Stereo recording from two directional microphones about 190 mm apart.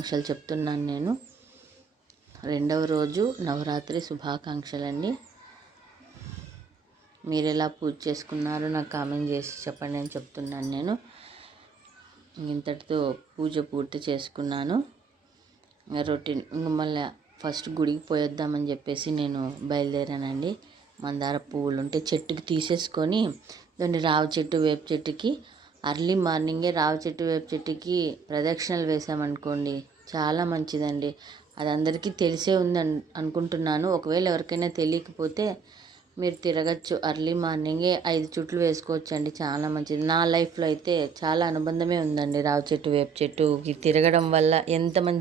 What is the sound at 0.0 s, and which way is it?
Speech, 20° right (ahead or behind).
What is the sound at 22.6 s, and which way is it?
Speech, 25° right (ahead or behind).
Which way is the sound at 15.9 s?
25° right (ahead or behind).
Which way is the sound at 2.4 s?
20° right (ahead or behind).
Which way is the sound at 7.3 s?
20° right (ahead or behind).